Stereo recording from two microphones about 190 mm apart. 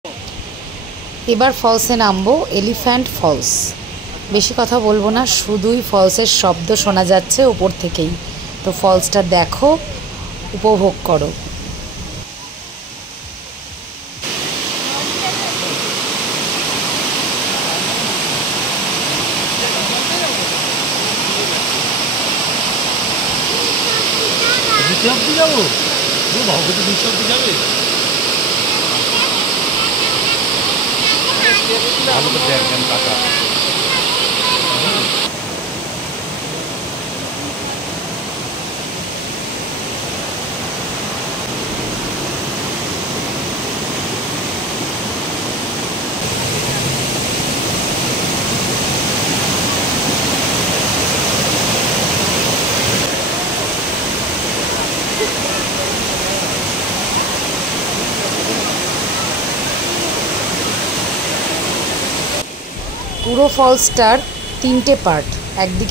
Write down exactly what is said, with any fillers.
এবার ফলসে নামবো, elephant false. বেশি কথা বলবো না, শুধুই ফলসের শব্দ শোনা যাচ্ছে উপর থেকেই। তো ফলসটা দেখো, উপভোগ করো। যাবো ভগবতী দৃশ্য যাবে, পুরো ফলসটার তিনটে পার্ট। একদিকে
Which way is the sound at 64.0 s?
15° right (ahead or behind).